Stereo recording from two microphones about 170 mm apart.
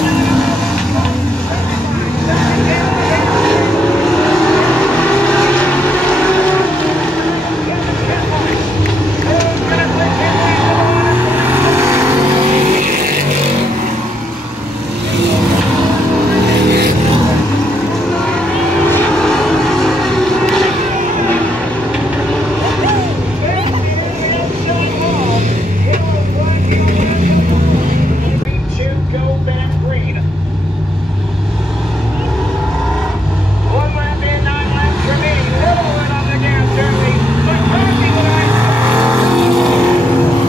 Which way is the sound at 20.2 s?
Centre (ahead or behind).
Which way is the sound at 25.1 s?
50° right (ahead or behind).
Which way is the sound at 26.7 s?
50° right (ahead or behind).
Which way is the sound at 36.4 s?
5° right (ahead or behind).